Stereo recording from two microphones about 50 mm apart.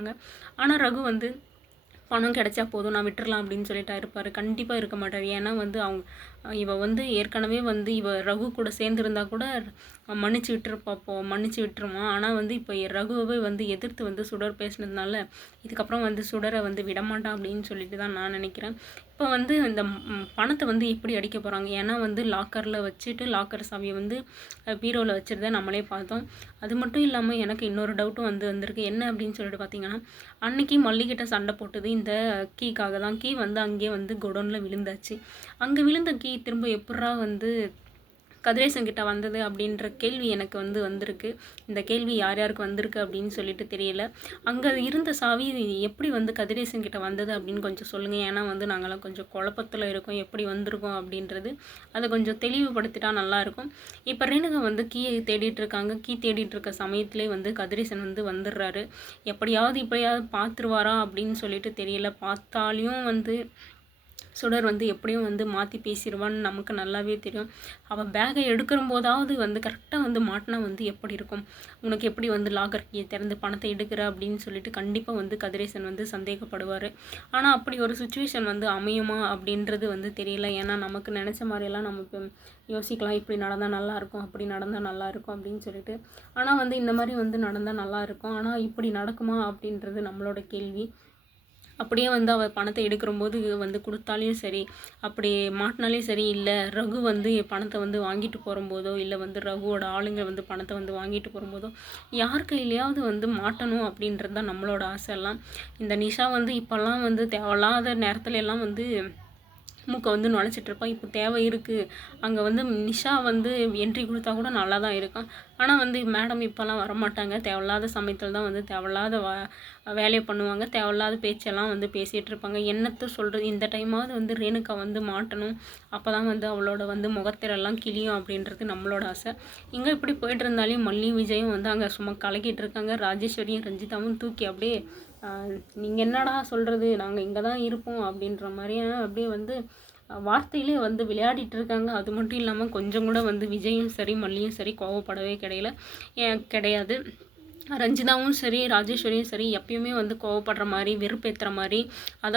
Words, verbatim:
ஆனால் ரகு வந்து பணம் கிடைச்சா போதும் நான் விட்டுறலாம் அப்படின்னு சொல்லிட்டு இருப்பார். கண்டிப்பாக இருக்க மாட்டார். ஏன்னா வந்து அவங்க இவ வந்து ஏற்கனவே வந்து இவ ரகு கூட சேர்ந்துருந்தா கூட மன்னிச்சு விட்டுருப்பாப்போ மன்னிச்சு விட்டுருமா. ஆனால் வந்து இப்போ ரகுவை வந்து எதிர்த்து வந்து சுடர் பேசினதுனால இதுக்கப்புறம் வந்து சுடரை வந்து விடமாட்டான் அப்படின்னு சொல்லிட்டு தான் நான் நினைக்கிறேன். இப்போ வந்து இந்த பணத்தை வந்து எப்படி அடிக்க போகிறாங்க, ஏன்னா வந்து லாக்கரில் வச்சுட்டு லாக்கர் சாவியை வந்து பீரோவில் வச்சுருத நம்மளே பார்த்தோம். அது மட்டும் இல்லாமல் எனக்கு இன்னொரு டவுட்டும் வந்து வந்திருக்கு. என்ன அப்படின்னு சொல்லிட்டு பார்த்தீங்கன்னா, அன்றைக்கி மல்லிகிட்ட சண்டை போட்டது இந்த கீக்காக தான். கீ வந்து அங்கேயே வந்து குடோனில் விழுந்தாச்சு. அங்கே விழுந்த கீ திரும்ப எப்படா வந்து கதிரேசன்கிட்ட வந்தது அப்படின்ற கேள்வி எனக்கு வந்து வந்திருக்கு. இந்த கேள்வி யார் யாருக்கு வந்திருக்கு அப்படின்னு சொல்லிட்டு தெரியல. அங்கே இருந்த சாவி எப்படி வந்து கதிரேசன்கிட்ட வந்தது அப்படின்னு கொஞ்சம் சொல்லுங்கள். ஏன்னா வந்து நாங்களாம் கொஞ்சம் குழப்பத்தில் இருக்கோம், எப்படி வந்திருக்கோம் அப்படின்றது அதை கொஞ்சம் தெளிவுபடுத்திட்டா நல்லாயிருக்கும். இப்போ ரேணுகா வந்து கீயை தேடிட்டு இருக்காங்க. கீ தேடிட்டு இருக்க சமயத்திலே வந்து கதிரேசன் வந்து வந்துடுறாரு. எப்படியாவது இப்படியாவது பார்த்துருவாரா அப்படின்னு சொல்லிட்டு தெரியல. பார்த்தாலையும் வந்து சுடர் வந்து எப்படியும் வந்து மாற்றி பேசிடுவான்னு நமக்கு நல்லாவே தெரியும். அவள் பேகை எடுக்கிற போதாவது வந்து கரெக்டாக வந்து மாட்டினா வந்து எப்படி இருக்கும், உனக்கு எப்படி வந்து லாக்கர் கீயை திறந்து பணத்தை எடுக்கிற அப்படின்னு சொல்லிட்டு கண்டிப்பாக வந்து கதிரேசன் வந்து சந்தேகப்படுவார். ஆனால் அப்படி ஒரு சுச்சுவேஷன் வந்து அமையுமா அப்படின்றது வந்து தெரியல. ஏன்னா நமக்கு நினச்ச மாதிரியெல்லாம் நம்ம இப்போ யோசிக்கலாம், இப்படி நடந்தால் நல்லாயிருக்கும் அப்படி நடந்தால் நல்லாயிருக்கும் அப்படின்னு சொல்லிட்டு. ஆனால் வந்து இந்த மாதிரி வந்து நடந்தால் நல்லாயிருக்கும், ஆனால் இப்படி நடக்குமா அப்படின்றது நம்மளோட கேள்வி. அப்படியே வந்து அவள் பணத்தை எடுக்கிறம்போது வந்து கொடுத்தாலையும் சரி, அப்படி மாட்டினாலையும் சரி, இல்லை ரகு வந்து பணத்தை வந்து வாங்கிட்டு போகும்போதோ இல்லை வந்து ரகுவோட ஆளுங்க வந்து பணத்தை வந்து வாங்கிட்டு போகும்போதோ யார் கையிலையாவது வந்து மாட்டணும் அப்படின்றது தான் நம்மளோட ஆசை எல்லாம். இந்த நிஷா வந்து இப்போல்லாம் வந்து தேவையில்லாத நேரத்துல எல்லாம் வந்து மூக்கை வந்து நுழைச்சிட்ருப்பான். இப்போ தேவை இருக்குது, அங்கே வந்து நிஷா வந்து என்ட்ரி கொடுத்தா கூட நல்லா தான் இருக்கும். ஆனால் வந்து மேடம் இப்போல்லாம் வரமாட்டாங்க. தேவையில்லாத சமயத்தில் தான் வந்து தேவையில்லாத வ வேலையை பண்ணுவாங்க, தேவையில்லாத பேச்செல்லாம் வந்து பேசிகிட்டு இருப்பாங்க. என்னத்தை சொல்கிறது, இந்த டைமாவது வந்து ரேணுகா வந்து மாட்டணும், அப்போ தான் வந்து அவளோட வந்து முகத்திரெல்லாம் கிளியும் அப்படின்றது நம்மளோட ஆசை. இங்கே இப்படி போய்ட்டு இருந்தாலையும் மல்லியும் விஜயும் வந்து அங்கே சும்மா கலக்கிட்டு இருக்காங்க. ராஜேஸ்வரியும் ரஞ்சிதாவும் தூக்கி அப்படியே நீங்கள் என்னடா சொல்கிறது, நாங்கள் இங்கே தான் இருப்போம் அப்படின்ற மாதிரியே அப்படியே வந்து வார்த்தையிலே வந்து விளையாடிட்டு இருக்காங்க. அது மட்டும் இல்லாமல் கொஞ்சம் கூட வந்து விஜயும் சரி மல்லியும் சரி கோவப்படவே கிடையல கிடையாது ரஞ்சிதாவும் சரி ராஜேஸ்வரியும் சரி எப்பயுமே வந்து கோவப்படுற மாதிரி வெறுப்பேற்றுற மாதிரி அதான்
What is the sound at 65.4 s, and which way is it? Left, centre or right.
Speech, left.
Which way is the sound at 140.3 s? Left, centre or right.
Left.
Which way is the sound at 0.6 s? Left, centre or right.
Left.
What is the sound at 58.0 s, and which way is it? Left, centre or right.
A woman's voice, centre.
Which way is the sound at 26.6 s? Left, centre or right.
Left.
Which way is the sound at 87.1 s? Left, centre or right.
Left.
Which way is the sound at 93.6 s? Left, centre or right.
Left.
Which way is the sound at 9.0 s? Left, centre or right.
Left.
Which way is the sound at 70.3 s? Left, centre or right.
Centre.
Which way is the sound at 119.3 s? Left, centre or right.
Left.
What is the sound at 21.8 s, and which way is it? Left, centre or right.
Speech, left.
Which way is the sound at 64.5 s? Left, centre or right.
Left.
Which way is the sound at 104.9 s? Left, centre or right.
Left.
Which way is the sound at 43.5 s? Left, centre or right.
Left.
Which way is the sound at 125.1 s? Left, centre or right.
Centre.